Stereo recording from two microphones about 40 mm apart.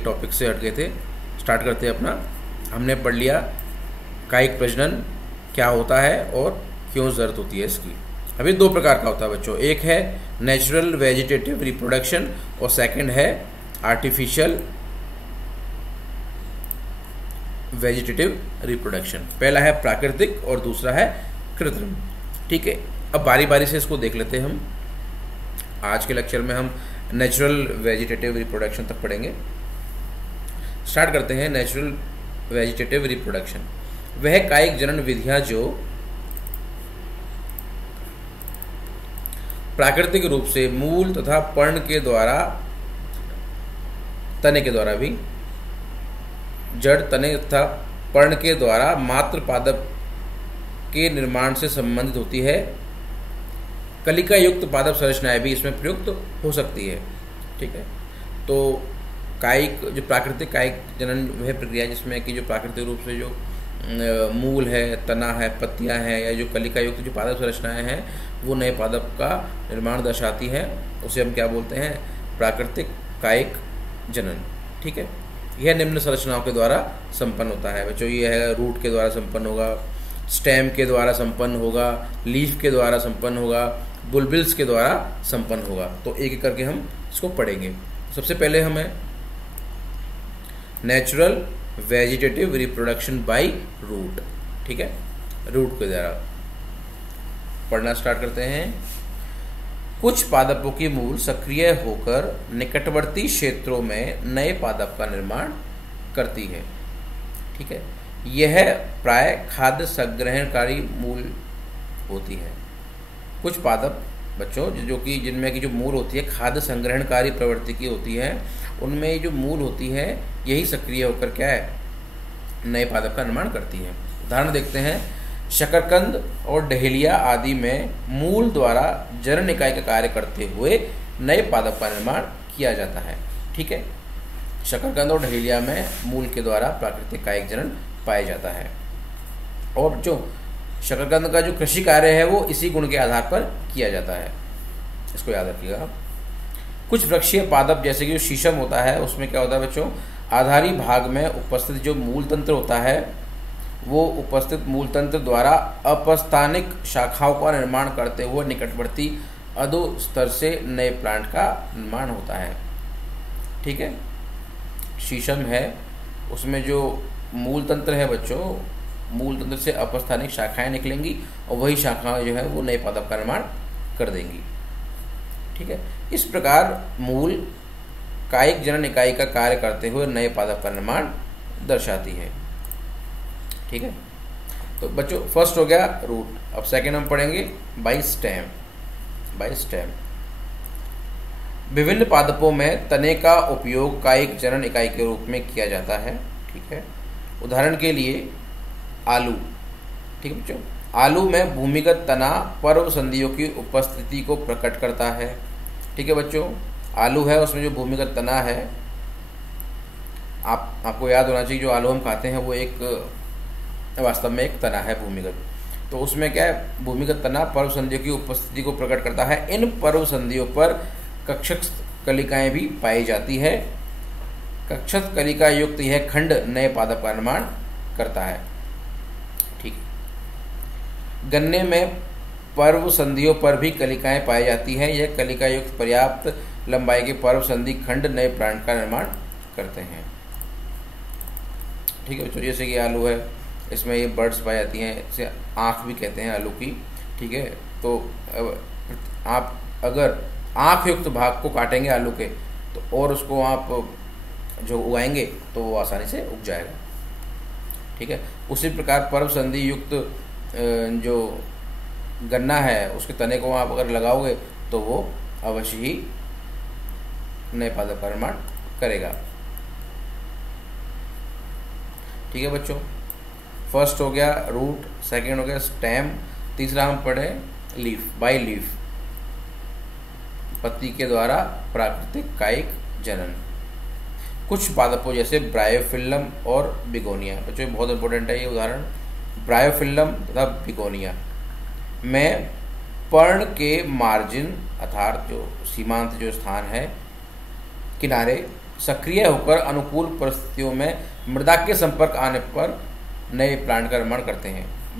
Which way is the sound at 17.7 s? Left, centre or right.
Centre.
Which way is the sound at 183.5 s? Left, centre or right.
Centre.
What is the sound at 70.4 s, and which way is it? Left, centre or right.
A man's voice, centre.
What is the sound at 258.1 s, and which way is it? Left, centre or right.
Speech, centre.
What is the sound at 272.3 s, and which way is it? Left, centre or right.
Speech, centre.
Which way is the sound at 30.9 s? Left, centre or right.
Centre.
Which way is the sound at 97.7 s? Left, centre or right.
Centre.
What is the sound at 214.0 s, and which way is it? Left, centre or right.
A man's voice, centre.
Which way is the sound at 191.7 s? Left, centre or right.
Centre.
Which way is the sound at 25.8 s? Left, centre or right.
Centre.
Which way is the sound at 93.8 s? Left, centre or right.
Centre.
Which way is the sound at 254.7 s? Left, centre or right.
Centre.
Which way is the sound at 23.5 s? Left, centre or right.
Centre.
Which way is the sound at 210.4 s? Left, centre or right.
Centre.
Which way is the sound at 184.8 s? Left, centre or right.
Centre.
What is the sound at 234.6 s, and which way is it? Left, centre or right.
Speech, centre.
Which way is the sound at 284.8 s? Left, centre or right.
Centre.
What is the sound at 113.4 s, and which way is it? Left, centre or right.
Speech, centre.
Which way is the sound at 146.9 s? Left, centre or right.
Centre.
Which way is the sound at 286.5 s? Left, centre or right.
Centre.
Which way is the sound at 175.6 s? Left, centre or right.
Centre.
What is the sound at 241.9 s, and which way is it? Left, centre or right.
A man's voice, centre.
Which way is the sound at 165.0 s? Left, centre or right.
Centre.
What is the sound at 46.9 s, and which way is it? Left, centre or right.
A man's voice, centre.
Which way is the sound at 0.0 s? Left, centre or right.
Centre.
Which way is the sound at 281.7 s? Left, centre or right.
Centre.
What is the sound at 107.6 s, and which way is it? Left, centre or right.
Speech, centre.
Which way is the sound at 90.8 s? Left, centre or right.
Centre.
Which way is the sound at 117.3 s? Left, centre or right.
Centre.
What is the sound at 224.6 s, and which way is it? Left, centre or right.
A man's voice, centre.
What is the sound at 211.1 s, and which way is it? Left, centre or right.
A man's voice, centre.